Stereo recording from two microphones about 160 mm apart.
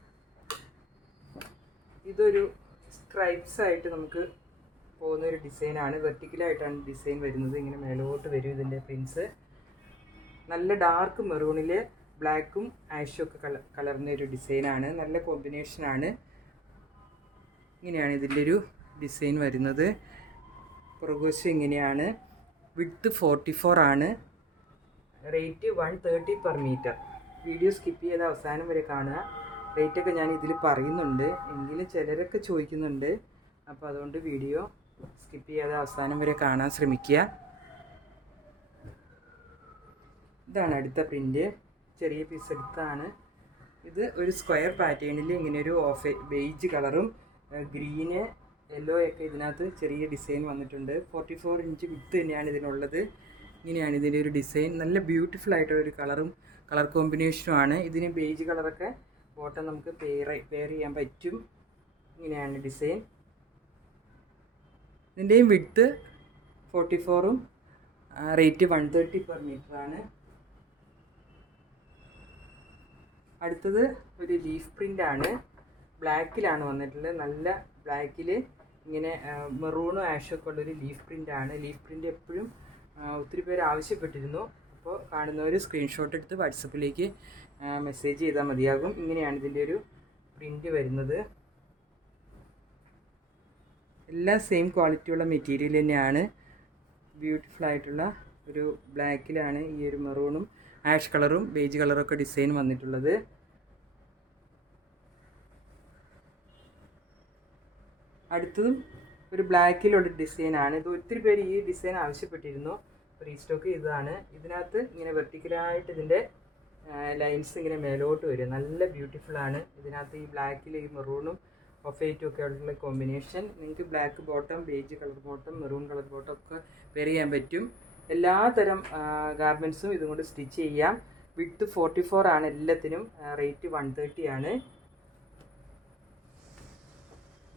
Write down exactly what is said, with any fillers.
ഇതൊരു സ്ട്രൈപ്സ് ആയിട്ട് നമുക്ക് പോകുന്നൊരു ഡിസൈനാണ്. വെർട്ടിക്കലായിട്ടാണ് ഡിസൈൻ വരുന്നത്. ഇങ്ങനെ മേലോട്ട് വരും ഇതിൻ്റെ പ്രിൻസ്. നല്ല ഡാർക്ക് മെറൂണിൽ ബ്ലാക്കും ആഷും ഒക്കെ കളർ കലർന്ന ഒരു ഡിസൈനാണ്. നല്ല കോമ്പിനേഷനാണ്. ഇങ്ങനെയാണ് ഇതിൻ്റെ ഒരു ഡിസൈൻ വരുന്നത്. പുറകുവശം ഇങ്ങനെയാണ്. വിഡ്ത്ത് ഫോർട്ടി ഫോർ ആണ്. Rate one thirty per metre. Video skip ചെയ്ത് അവസാനം വരെ കാണുക. റേറ്റൊക്കെ ഞാൻ ഇതിൽ പറയുന്നുണ്ട്, എങ്കിലും ചിലരൊക്കെ ചോദിക്കുന്നുണ്ട്. അപ്പോൾ അതുകൊണ്ട് വീഡിയോ സ്കിപ്പ് ചെയ്യാതെ അവസാനം വരെ കാണാൻ ശ്രമിക്കുക. ഇതാണ് അടുത്ത പ്രിൻ്റ്. ചെറിയ പീസ് എടുത്താണ് ഇത്. ഒരു സ്ക്വയർ പാറ്റേണിൽ ഇങ്ങനെ ഒരു ഓഫ് ബേജ് കളറും ഗ്രീന് യെല്ലോ ഒക്കെ ഇതിനകത്ത് ചെറിയ ഡിസൈൻ വന്നിട്ടുണ്ട്. ഫോർട്ടി ഫോർ ഇഞ്ച് വിഡ്ത്ത് തന്നെയാണ് ഇതിനുള്ളത്. ഇങ്ങനെയാണ് ഇതിൻ്റെ ഒരു ഡിസൈൻ. നല്ല ബ്യൂട്ടിഫുൾ ആയിട്ടുള്ളൊരു കളറും കളർ കോമ്പിനേഷനുമാണ്. ഇതിന് ബേജ് കളറൊക്കെ ബോട്ടം നമുക്ക് പെയർ പെയർ ചെയ്യാൻ പറ്റും. ഇങ്ങനെയാണ് ഡിസൈൻ. ഇതിൻ്റെയും വിഡ്ത്ത് ഫോർട്ടി ഫോറും റേറ്റ് വൺ തേർട്ടി പെർ മീറ്ററാണ്. അടുത്തത് ഒരു ലീഫ് പ്രിൻ്റാണ്. ബ്ലാക്കിലാണ് വന്നിട്ടുള്ളത്. നല്ല ബ്ലാക്കിൽ ഇങ്ങനെ മെറൂണും ആഷൊക്കെ ഉള്ളൊരു ലീഫ് പ്രിൻ്റാണ്. ലീഫ് പ്രിൻ്റ് എപ്പോഴും ഒത്തിരി പേര് ആവശ്യപ്പെട്ടിരുന്നു. അപ്പോൾ കാണുന്നവർ സ്ക്രീൻഷോട്ട് എടുത്ത് വാട്സപ്പിലേക്ക് മെസ്സേജ് ചെയ്താൽ മതിയാകും. ഇങ്ങനെയാണ് ഇതിൻ്റെ ഒരു പ്രിൻ്റ് വരുന്നത്. എല്ലാം സെയിം ക്വാളിറ്റിയുള്ള മെറ്റീരിയൽ തന്നെയാണ്. ബ്യൂട്ടിഫുൾ ആയിട്ടുള്ള ഒരു ബ്ലാക്കിലാണ് ഈ ഒരു മെറൂണും ആഷ് കളറും ബേജ് കളറൊക്കെ ഡിസൈൻ വന്നിട്ടുള്ളത്. അടുത്തതും ഒരു ബ്ലാക്കിലുള്ള ഡിസൈനാണ്. ഇത് ഒത്തിരി പേര് ഈ ഡിസൈൻ ആവശ്യപ്പെട്ടിരുന്നു. റീസ്റ്റോക്ക് ചെയ്തതാണ്. ഇതിനകത്ത് ഇങ്ങനെ വെർട്ടിക്കലായിട്ട് ഇതിൻ്റെ ലൈൻസ് ഇങ്ങനെ മേലോട്ട് വരും. നല്ല ബ്യൂട്ടിഫുള്ളാണ്. ഇതിനകത്ത് ഈ ബ്ലാക്കിൽ ഈ മെറൂണും ഓഫ് വൈറ്റും ഒക്കെ ഉള്ള കോമ്പിനേഷൻ. നിങ്ങൾക്ക് black bottom, beige colour bottom, maroon colour bottom ഒക്കെ പെയർ ചെയ്യാൻ പറ്റും. എല്ലാ തരം ഗാർമെൻറ്റ്സും ഇതുകൊണ്ട് സ്റ്റിച്ച് ചെയ്യാം. വിഡ്ത്ത് ഫോർട്ടി ഫോർ ആണ് എല്ലാത്തിനും. റേറ്റ് വൺ തേർട്ടി ആണ്.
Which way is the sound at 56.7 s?
80° right.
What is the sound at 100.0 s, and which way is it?
Speech, 35° right (ahead or behind).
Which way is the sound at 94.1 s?
60° right (ahead or behind).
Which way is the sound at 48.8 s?
30° right (ahead or behind).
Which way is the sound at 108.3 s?
55° right (ahead or behind).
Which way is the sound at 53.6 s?
80° right.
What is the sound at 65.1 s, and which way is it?
Speech, 65° right (ahead or behind).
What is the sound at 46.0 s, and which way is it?
Speech, 65° right (ahead or behind).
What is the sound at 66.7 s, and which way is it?
Speech, 45° right (ahead or behind).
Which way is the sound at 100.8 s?
65° right (ahead or behind).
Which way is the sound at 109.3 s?
30° right (ahead or behind).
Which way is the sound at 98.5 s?
65° right (ahead or behind).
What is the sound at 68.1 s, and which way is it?
Speech, 65° right (ahead or behind).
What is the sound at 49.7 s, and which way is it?
Speech, 60° right (ahead or behind).